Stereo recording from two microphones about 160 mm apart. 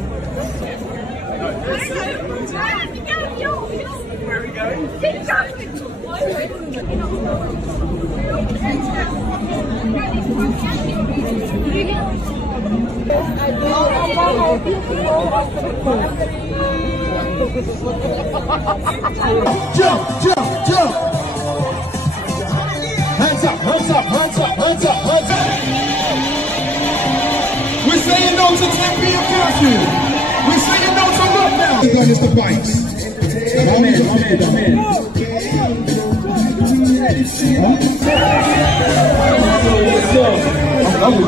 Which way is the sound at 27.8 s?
10° left (ahead or behind).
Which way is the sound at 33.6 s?
75° left (ahead or behind).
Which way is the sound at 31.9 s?
85° left.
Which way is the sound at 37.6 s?
65° left (ahead or behind).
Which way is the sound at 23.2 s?
20° left (ahead or behind).